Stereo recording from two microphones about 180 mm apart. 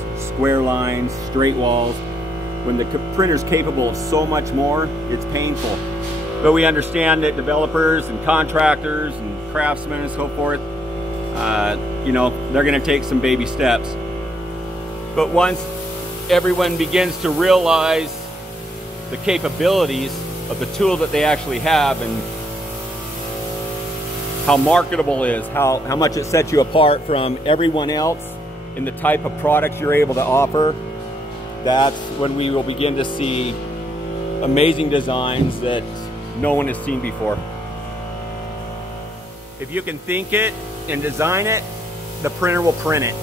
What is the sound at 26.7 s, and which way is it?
Speech, 30° left (ahead or behind).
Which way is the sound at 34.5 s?
30° left (ahead or behind).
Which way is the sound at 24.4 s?
5° left (ahead or behind).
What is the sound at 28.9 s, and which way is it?
Speech, 10° left (ahead or behind).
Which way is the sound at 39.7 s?
10° right (ahead or behind).